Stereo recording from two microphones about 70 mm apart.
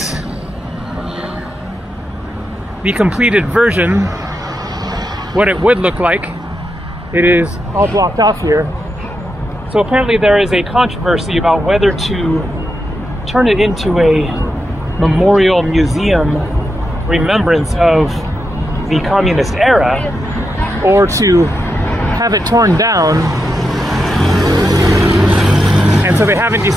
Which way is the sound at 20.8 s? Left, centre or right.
Right.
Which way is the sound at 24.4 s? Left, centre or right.
Right.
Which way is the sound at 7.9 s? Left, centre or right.
Right.